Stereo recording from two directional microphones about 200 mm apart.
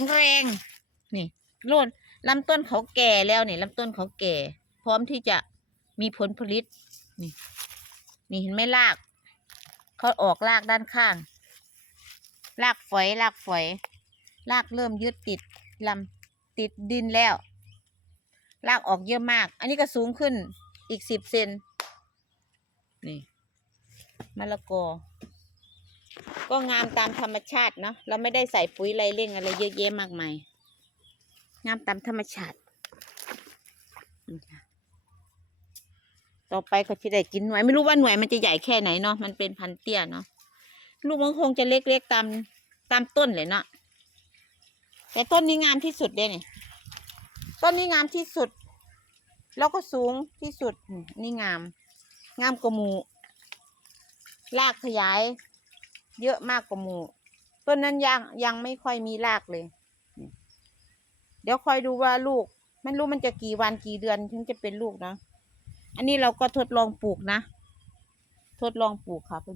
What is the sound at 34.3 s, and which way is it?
Speech, 15° left (ahead or behind).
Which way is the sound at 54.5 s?
30° left (ahead or behind).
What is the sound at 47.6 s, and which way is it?
A child's voice, 20° left (ahead or behind).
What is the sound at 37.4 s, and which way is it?
Speech, 20° left (ahead or behind).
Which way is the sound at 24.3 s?
20° left (ahead or behind).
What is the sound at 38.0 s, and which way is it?
Speech, 35° left (ahead or behind).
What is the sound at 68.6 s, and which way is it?
Speech, centre (ahead or behind).